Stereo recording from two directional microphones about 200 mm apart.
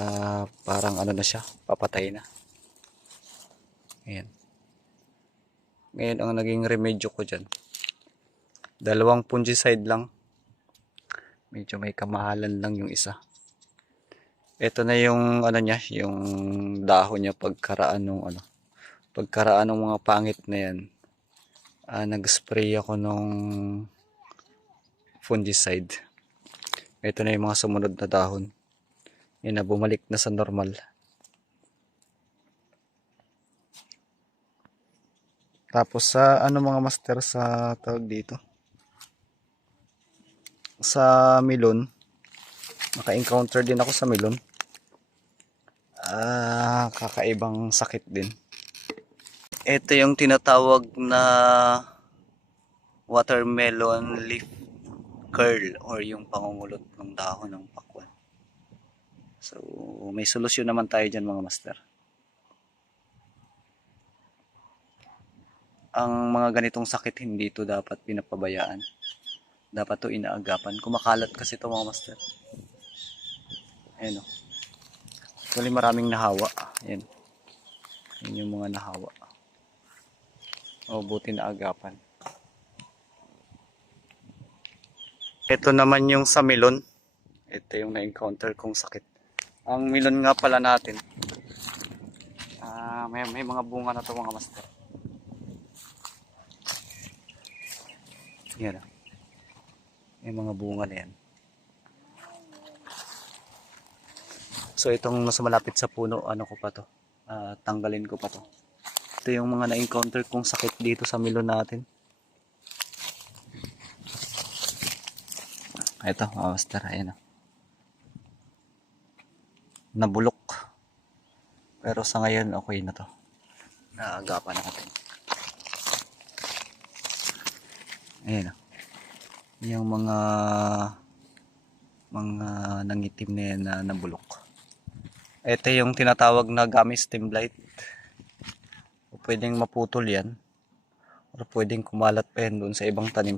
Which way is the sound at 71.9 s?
25° left (ahead or behind).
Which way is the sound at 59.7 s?
5° right (ahead or behind).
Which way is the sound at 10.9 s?
Centre (ahead or behind).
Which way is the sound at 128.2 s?
5° left (ahead or behind).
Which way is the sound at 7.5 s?
30° right (ahead or behind).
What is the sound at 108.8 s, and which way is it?
Biting, 20° right (ahead or behind).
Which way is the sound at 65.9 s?
Centre (ahead or behind).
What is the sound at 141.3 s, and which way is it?
Speech, 5° left (ahead or behind).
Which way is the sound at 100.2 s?
Centre (ahead or behind).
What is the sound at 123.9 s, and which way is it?
Speech, centre (ahead or behind).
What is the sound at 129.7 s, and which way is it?
Speech, 5° right (ahead or behind).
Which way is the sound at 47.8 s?
Centre (ahead or behind).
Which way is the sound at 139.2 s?
5° left (ahead or behind).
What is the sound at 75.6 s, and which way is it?
Speech, centre (ahead or behind).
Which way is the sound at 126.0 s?
Centre (ahead or behind).